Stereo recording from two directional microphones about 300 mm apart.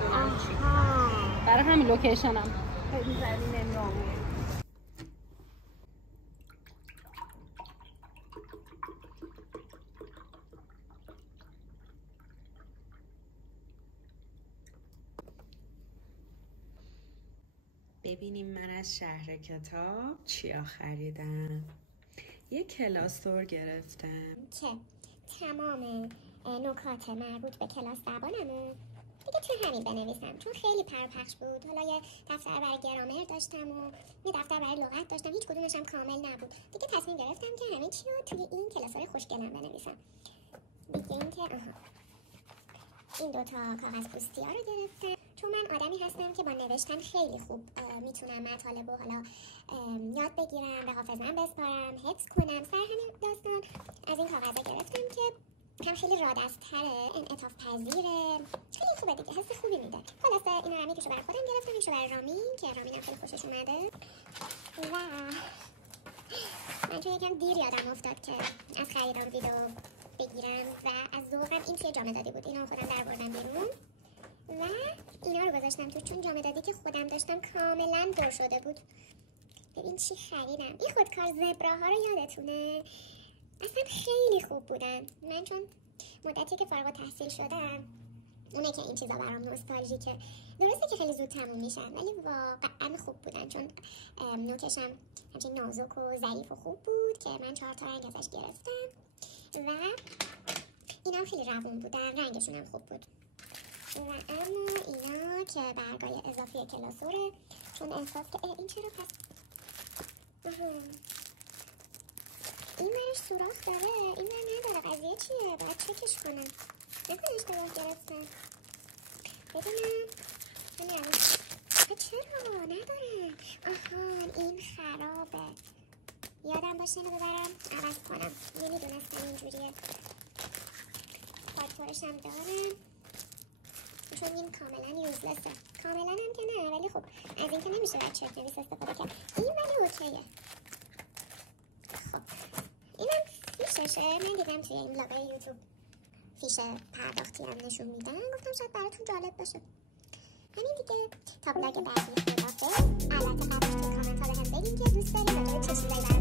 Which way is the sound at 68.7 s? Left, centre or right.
Right.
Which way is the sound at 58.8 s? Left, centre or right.
Centre.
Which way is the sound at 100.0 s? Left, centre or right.
Centre.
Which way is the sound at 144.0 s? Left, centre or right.
Centre.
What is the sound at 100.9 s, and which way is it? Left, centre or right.
A woman's voice, centre.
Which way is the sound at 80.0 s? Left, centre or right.
Centre.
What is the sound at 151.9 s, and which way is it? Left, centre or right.
Music, centre.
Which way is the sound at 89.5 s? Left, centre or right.
Centre.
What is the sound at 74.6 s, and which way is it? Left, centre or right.
A woman's voice, right.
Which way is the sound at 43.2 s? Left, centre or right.
Centre.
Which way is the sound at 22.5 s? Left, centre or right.
Right.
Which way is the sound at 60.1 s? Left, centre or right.
Right.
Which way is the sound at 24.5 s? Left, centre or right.
Centre.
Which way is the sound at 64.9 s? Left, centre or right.
Centre.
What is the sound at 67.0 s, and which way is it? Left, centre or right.
A woman's voice, centre.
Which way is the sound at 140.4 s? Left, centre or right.
Centre.